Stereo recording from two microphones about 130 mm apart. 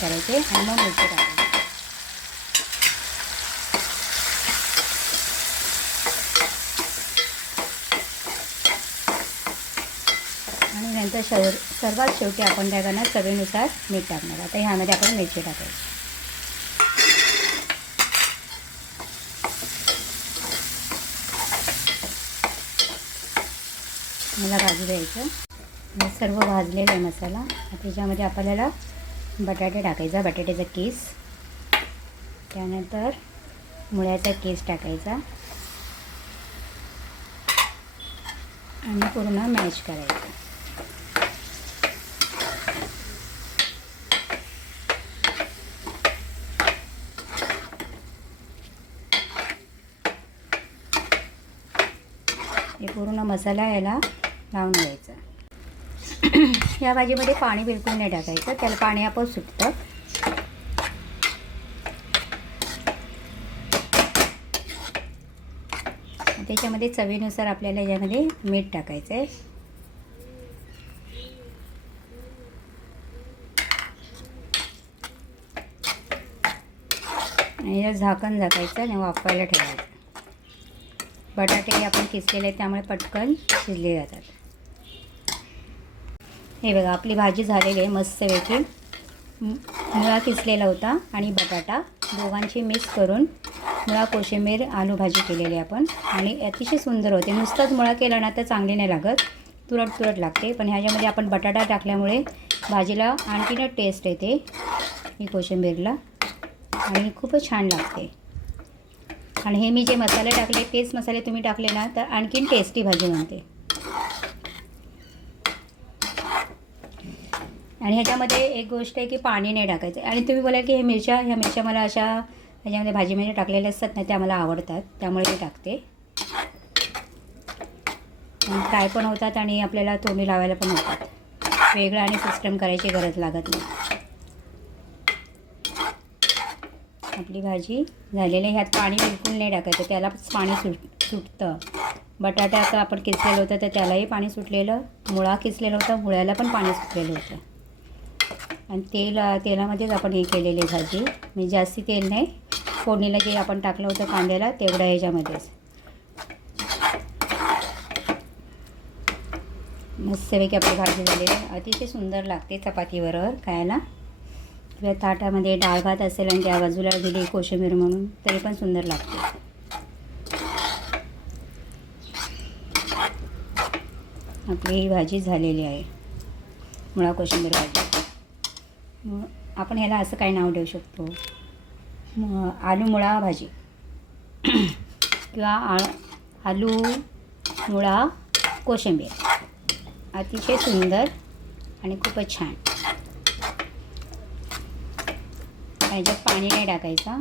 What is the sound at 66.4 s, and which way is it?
Speech, 35° right (ahead or behind).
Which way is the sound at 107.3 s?
30° right (ahead or behind).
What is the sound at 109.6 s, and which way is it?
A woman's voice, 35° right (ahead or behind).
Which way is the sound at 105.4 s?
30° right (ahead or behind).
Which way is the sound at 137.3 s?
40° right (ahead or behind).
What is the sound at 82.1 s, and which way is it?
Dishes, 30° right (ahead or behind).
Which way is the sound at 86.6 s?
35° right (ahead or behind).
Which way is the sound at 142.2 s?
50° right (ahead or behind).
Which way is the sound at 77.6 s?
30° right (ahead or behind).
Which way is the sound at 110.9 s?
40° right (ahead or behind).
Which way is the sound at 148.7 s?
35° right (ahead or behind).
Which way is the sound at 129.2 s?
35° right (ahead or behind).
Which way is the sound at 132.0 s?
30° right (ahead or behind).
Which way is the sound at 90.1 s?
40° right (ahead or behind).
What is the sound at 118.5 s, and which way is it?
A woman's voice, 35° right (ahead or behind).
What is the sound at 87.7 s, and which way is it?
Stir, 40° right (ahead or behind).